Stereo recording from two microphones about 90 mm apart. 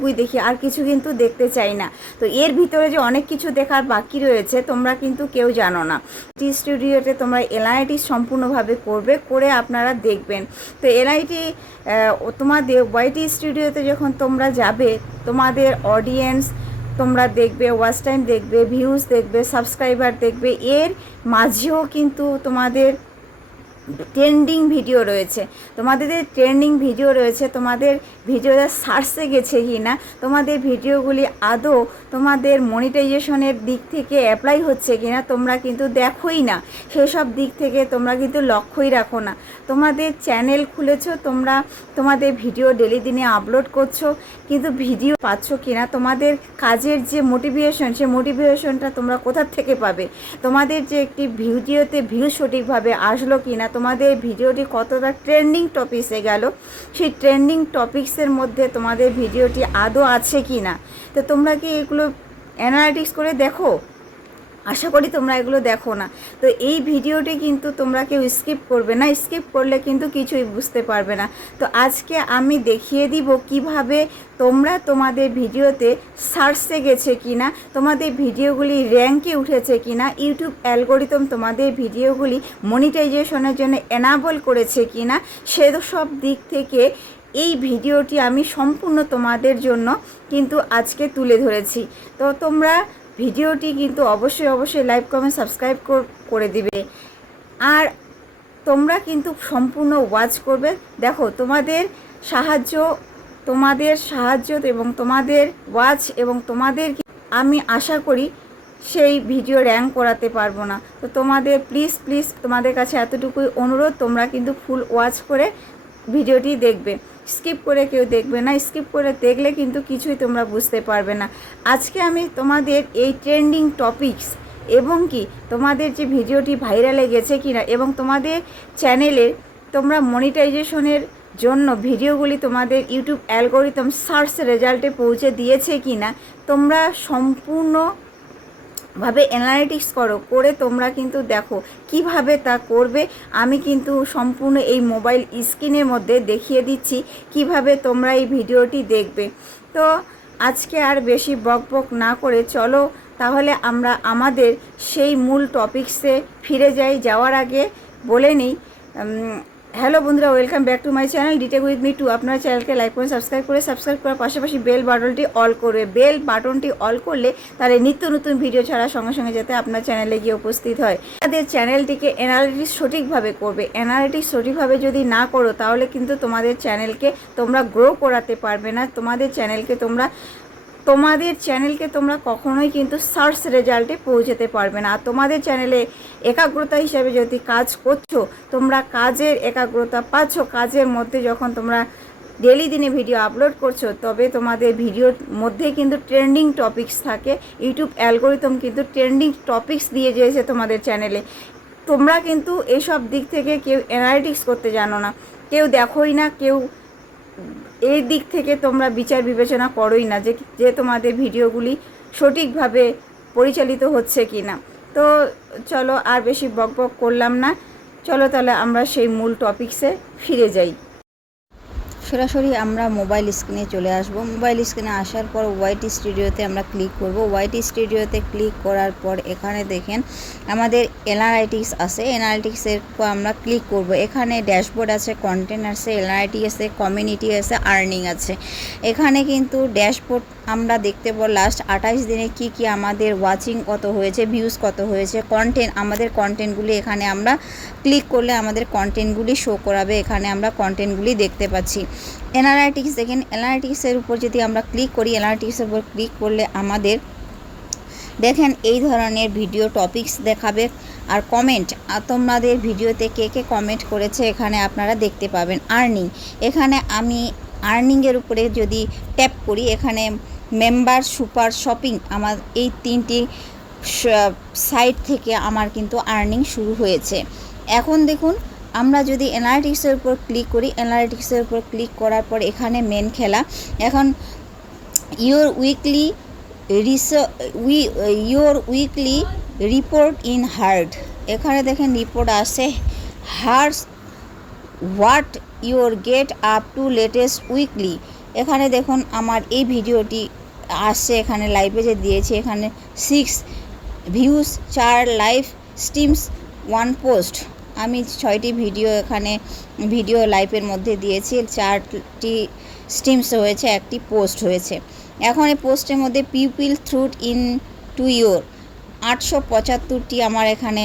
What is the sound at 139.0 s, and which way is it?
A woman's voice, 20° left (ahead or behind).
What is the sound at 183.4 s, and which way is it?
Speech, 20° left (ahead or behind).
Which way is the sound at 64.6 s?
20° left (ahead or behind).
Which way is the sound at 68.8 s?
20° left (ahead or behind).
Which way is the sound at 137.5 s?
20° left (ahead or behind).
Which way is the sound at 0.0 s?
15° left (ahead or behind).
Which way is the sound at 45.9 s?
20° left (ahead or behind).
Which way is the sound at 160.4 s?
20° left (ahead or behind).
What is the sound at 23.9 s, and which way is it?
Speech, 20° left (ahead or behind).